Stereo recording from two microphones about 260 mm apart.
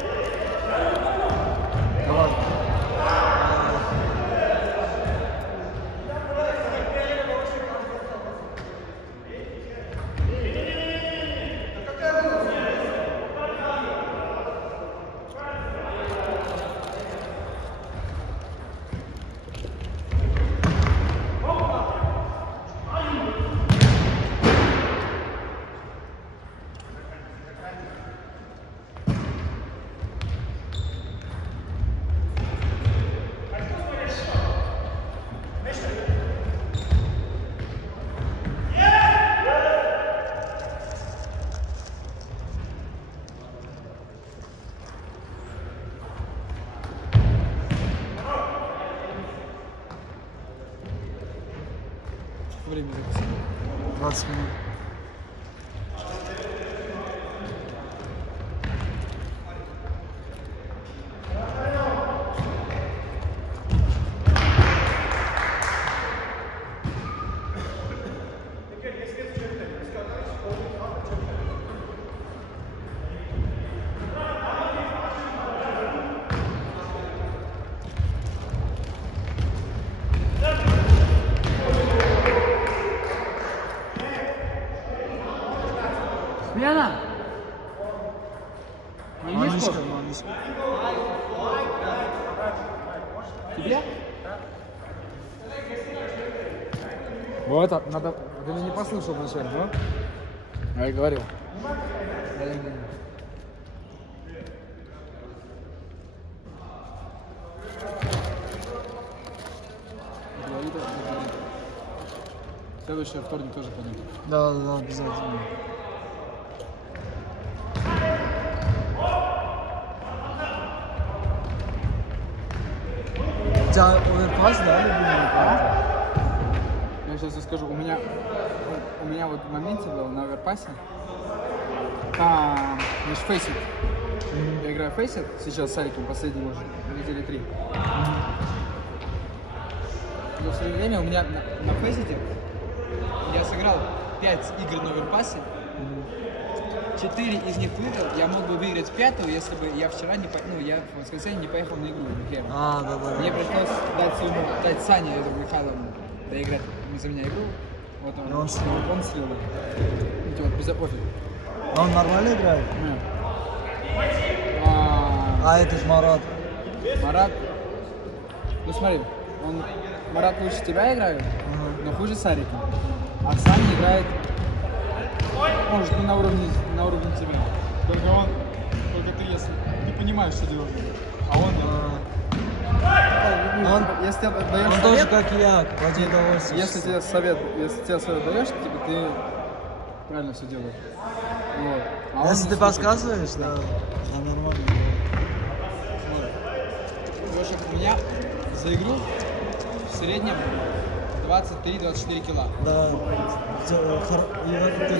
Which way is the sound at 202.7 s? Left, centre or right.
Left.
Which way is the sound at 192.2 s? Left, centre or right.
Centre.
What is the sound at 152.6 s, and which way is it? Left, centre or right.
A man's voice, centre.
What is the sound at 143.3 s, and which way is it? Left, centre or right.
Speech, right.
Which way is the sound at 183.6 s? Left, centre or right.
Centre.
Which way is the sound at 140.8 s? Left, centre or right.
Centre.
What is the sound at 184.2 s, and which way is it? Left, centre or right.
A man's voice, centre.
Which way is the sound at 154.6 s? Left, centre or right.
Right.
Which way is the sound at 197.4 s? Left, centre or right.
Right.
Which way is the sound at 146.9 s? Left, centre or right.
Right.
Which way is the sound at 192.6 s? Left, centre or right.
Centre.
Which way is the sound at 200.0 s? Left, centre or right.
Right.